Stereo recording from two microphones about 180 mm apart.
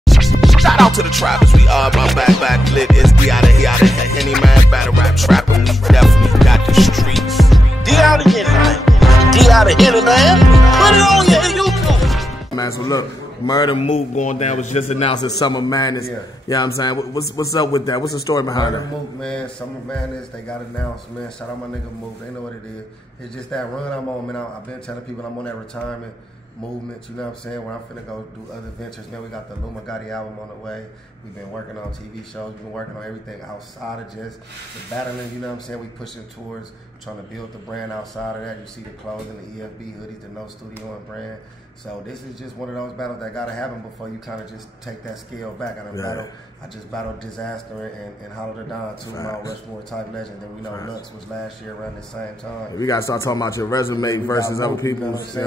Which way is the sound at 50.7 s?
25° left (ahead or behind).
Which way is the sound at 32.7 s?
Centre (ahead or behind).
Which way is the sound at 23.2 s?
5° left (ahead or behind).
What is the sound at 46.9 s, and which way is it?
A man's voice, 5° left (ahead or behind).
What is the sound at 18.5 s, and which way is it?
A man's voice, 20° left (ahead or behind).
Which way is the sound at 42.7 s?
Centre (ahead or behind).